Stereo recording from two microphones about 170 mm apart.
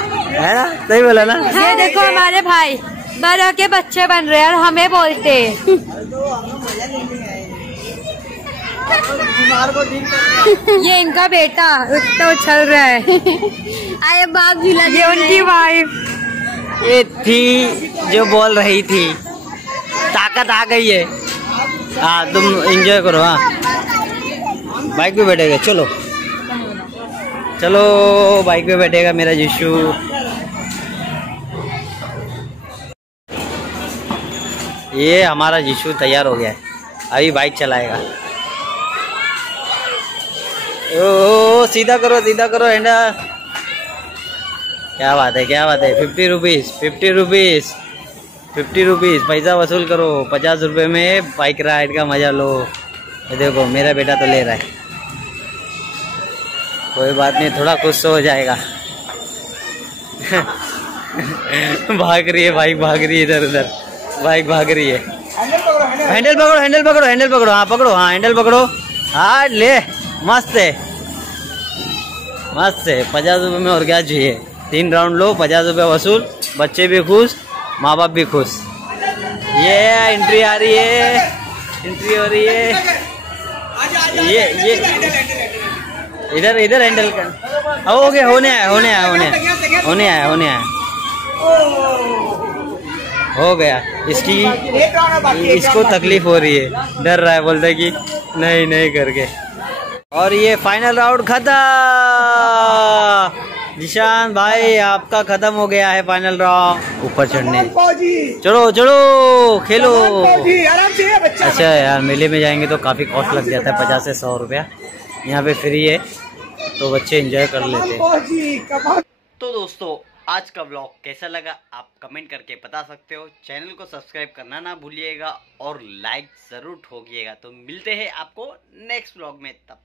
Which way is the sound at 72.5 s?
Centre (ahead or behind).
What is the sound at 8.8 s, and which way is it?
A child's voice, 20° left (ahead or behind).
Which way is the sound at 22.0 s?
10° right (ahead or behind).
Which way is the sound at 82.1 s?
5° left (ahead or behind).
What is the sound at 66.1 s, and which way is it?
Speech, 5° left (ahead or behind).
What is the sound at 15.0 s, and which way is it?
A woman's voice, 10° right (ahead or behind).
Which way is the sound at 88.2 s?
5° left (ahead or behind).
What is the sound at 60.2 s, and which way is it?
Speech, 5° right (ahead or behind).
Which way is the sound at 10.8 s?
30° right (ahead or behind).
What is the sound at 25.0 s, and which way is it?
Speech, 5° left (ahead or behind).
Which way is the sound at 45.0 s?
Centre (ahead or behind).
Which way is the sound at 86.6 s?
5° left (ahead or behind).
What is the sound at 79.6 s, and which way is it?
Speech, 5° left (ahead or behind).